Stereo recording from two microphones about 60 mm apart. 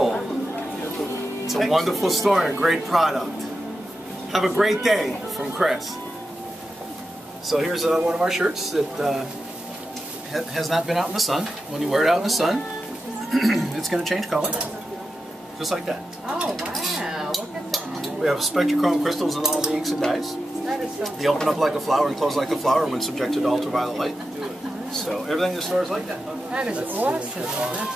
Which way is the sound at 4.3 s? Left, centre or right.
Centre.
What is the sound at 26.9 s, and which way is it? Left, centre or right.
Speech, right.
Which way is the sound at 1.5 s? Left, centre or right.
Centre.